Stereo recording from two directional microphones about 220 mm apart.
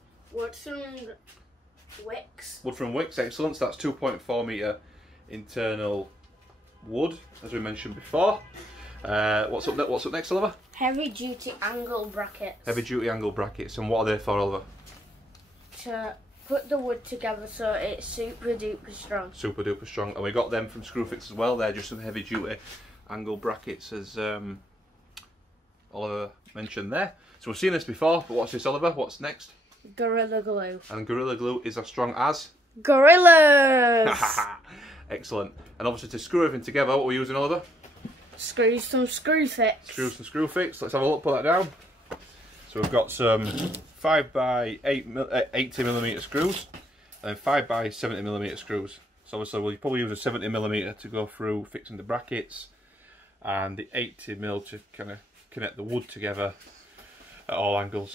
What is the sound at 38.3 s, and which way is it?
Speech, 55° right (ahead or behind).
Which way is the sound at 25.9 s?
Centre (ahead or behind).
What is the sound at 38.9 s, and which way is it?
Speech, 55° right (ahead or behind).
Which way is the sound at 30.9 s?
Centre (ahead or behind).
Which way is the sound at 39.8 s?
5° right (ahead or behind).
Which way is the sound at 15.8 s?
Centre (ahead or behind).